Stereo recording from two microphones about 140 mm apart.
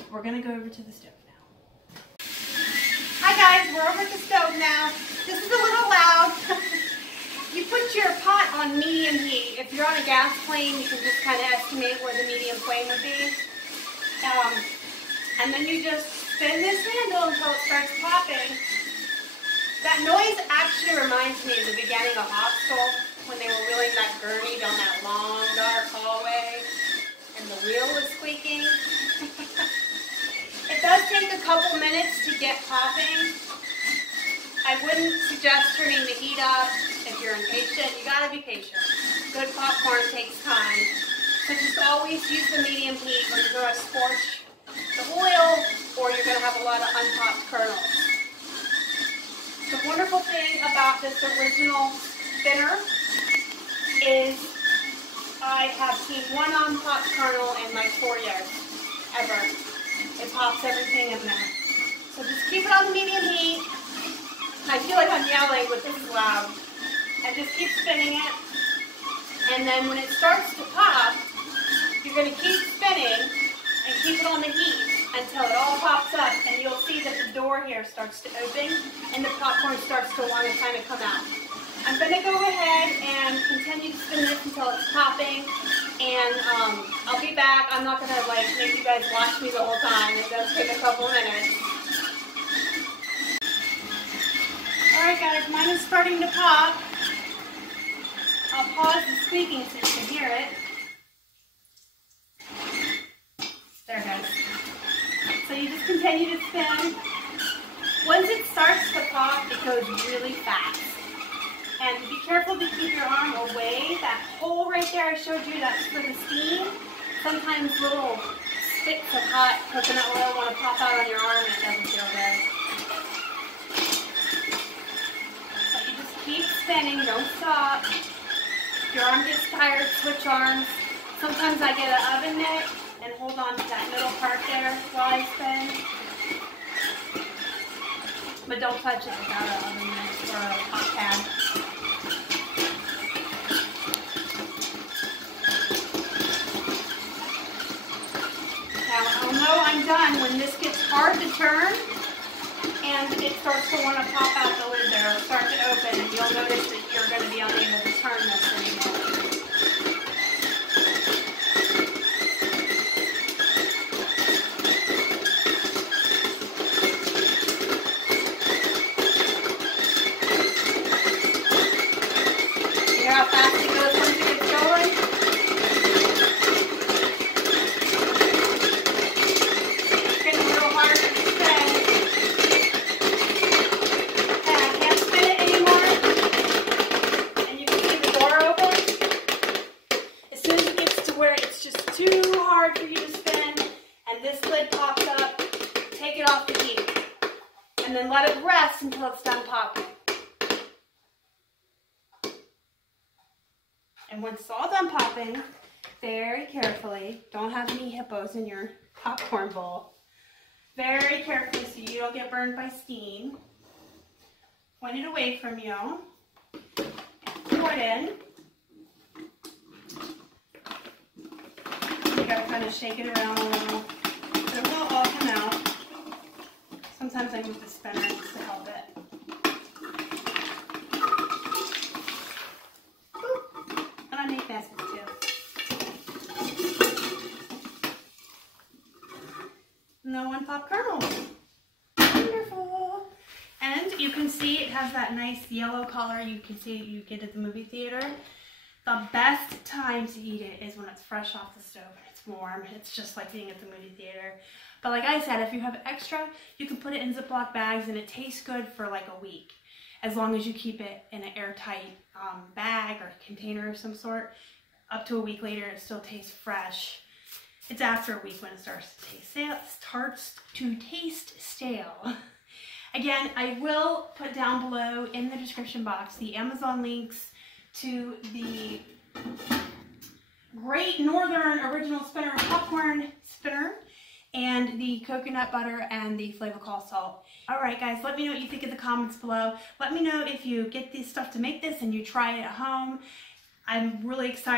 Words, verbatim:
we're gonna go over to the stove now. Hi guys, we're over at the stove now. This is a little loud. You put your pot on medium heat. If you're on a gas flame, you can just kind of estimate where the medium flame would be. Um, and then you just spin this handle until it starts popping. That noise actually reminds me of the beginning of Hostel when they were wheeling that gurney down that long, dark hallway and the wheel was squeaking. It does take a couple minutes to get popping. I wouldn't suggest turning the heat up if you're impatient. You gotta be patient. Good popcorn takes time. So just always use the medium heat when you're gonna scorch the oil or you're gonna have a lot of unpopped kernels. The wonderful thing about this original spinner is I have seen one unpopped kernel in like four years, ever. It pops everything in there. So just keep it on the medium heat. I feel like I'm yelling, but this is loud. And just keep spinning it. And then when it starts to pop, you're going to keep spinning and keep it on the heat until it all pops up. And you'll see that the door here starts to open and the popcorn starts to want to kind of come out. I'm going to go ahead and continue to spin this until it's popping. And um, I'll be back. I'm not going to like make you guys watch me the whole time. It does take a couple minutes. Alright guys, mine is starting to pop. I'll pause the squeaking so you can hear it. There it goes. So you just continue to spin. Once it starts to pop, it goes really fast. And be careful to keep your arm away. That hole right there I showed you, that's for the steam. Sometimes little spits of hot coconut oil want to pop out on your arm and it doesn't feel good. But you just keep spinning, don't stop. If your arm gets tired, switch arms. Sometimes I get an oven mitt and hold on to that middle part there while I spin. But don't touch it without an oven mitt or a hot pad. Now I'll know I'm done when this gets hard to turn and it starts to want to pop out the lid there, or start to open, and you'll notice that you're going to be unable to turn this anymore. See how fast it goes once it gets going? It's getting a little harder to spin. And I can't spin it anymore. And you can see the door open. As soon as it gets to where it's just too hard for you to spin, and this lid pops up, take it off the heat. And then let it rest until it's done popping. And once it's all done popping, very carefully, don't have any hippos in your popcorn bowl. Very carefully so you don't get burned by steam. Point it away from you. Pour it in. You gotta kind of shake it around a little. It will all come out. Sometimes I move the spinner just to help it. I make baskets too. No unpopped kernels. Wonderful. And you can see it has that nice yellow color you can see you get at the movie theater. The best time to eat it is when it's fresh off the stove and it's warm. It's just like being at the movie theater. But like I said, if you have extra, you can put it in Ziploc bags and it tastes good for like a week. As long as you keep it in an airtight um, bag or container of some sort. Up to a week later, it still tastes fresh. It's after a week when it starts to taste stale. It starts to taste stale. Again, I will put down below in the description box the Amazon links to the Great Northern Original Spinner Popcorn Spinner and the coconut butter and the Flavacol salt. Alright guys, let me know what you think in the comments below. Let me know if you get this stuff to make this and you try it at home. I'm really excited.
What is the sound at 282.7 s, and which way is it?
A woman's voice, 10° left (ahead or behind).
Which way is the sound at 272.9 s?
Centre (ahead or behind).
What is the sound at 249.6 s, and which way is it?
Dishes, 25° left (ahead or behind).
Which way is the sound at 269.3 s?
10° left (ahead or behind).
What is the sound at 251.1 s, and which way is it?
Speech, 15° left (ahead or behind).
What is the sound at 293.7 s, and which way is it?
Speech, centre (ahead or behind).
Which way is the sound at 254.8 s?
5° left (ahead or behind).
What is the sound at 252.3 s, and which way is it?
Speech, 10° left (ahead or behind).